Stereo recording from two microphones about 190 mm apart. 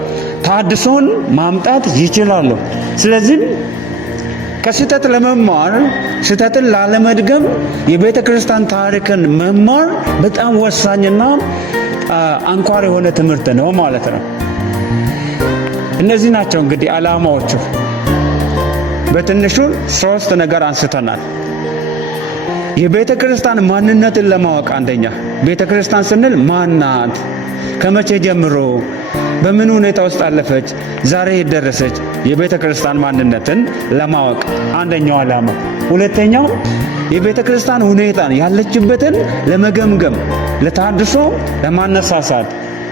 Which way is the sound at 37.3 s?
70° right (ahead or behind).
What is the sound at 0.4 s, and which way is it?
A man's voice, 55° right (ahead or behind).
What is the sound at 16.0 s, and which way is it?
A man's voice, 55° right (ahead or behind).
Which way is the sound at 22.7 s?
65° right (ahead or behind).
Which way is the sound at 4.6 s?
55° right (ahead or behind).